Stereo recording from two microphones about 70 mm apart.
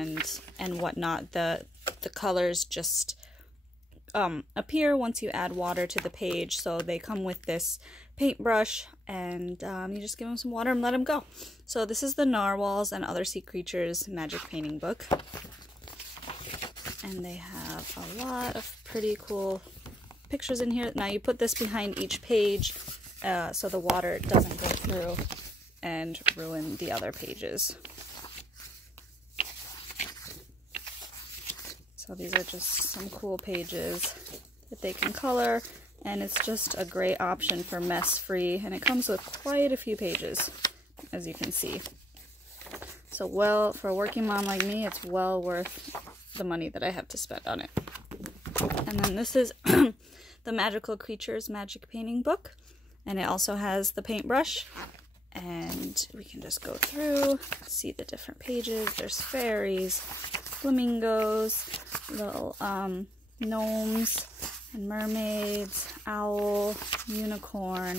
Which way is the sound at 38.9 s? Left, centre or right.
Centre.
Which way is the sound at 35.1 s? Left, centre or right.
Centre.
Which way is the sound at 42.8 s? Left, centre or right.
Right.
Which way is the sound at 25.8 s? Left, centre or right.
Centre.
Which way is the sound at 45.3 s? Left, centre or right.
Right.